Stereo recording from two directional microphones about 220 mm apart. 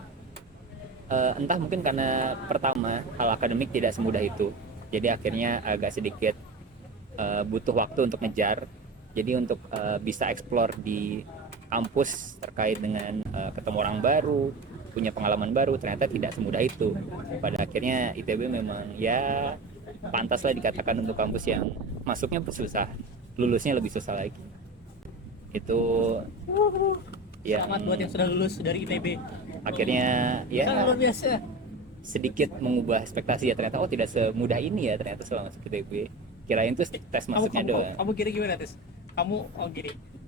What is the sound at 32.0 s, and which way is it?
Speech, 35° right (ahead or behind).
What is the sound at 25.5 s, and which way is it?
Speech, 35° right (ahead or behind).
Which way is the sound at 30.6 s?
50° left (ahead or behind).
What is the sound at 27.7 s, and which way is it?
Speech, 50° left (ahead or behind).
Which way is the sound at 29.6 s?
35° right (ahead or behind).